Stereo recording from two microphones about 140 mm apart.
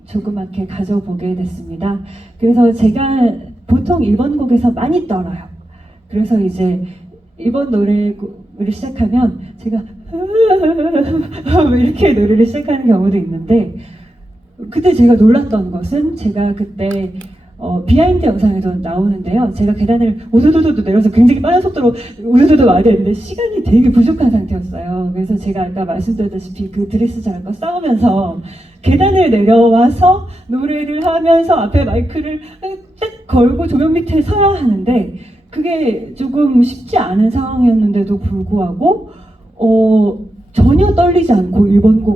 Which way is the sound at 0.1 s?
50° right (ahead or behind).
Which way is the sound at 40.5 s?
45° right (ahead or behind).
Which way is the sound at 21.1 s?
45° right (ahead or behind).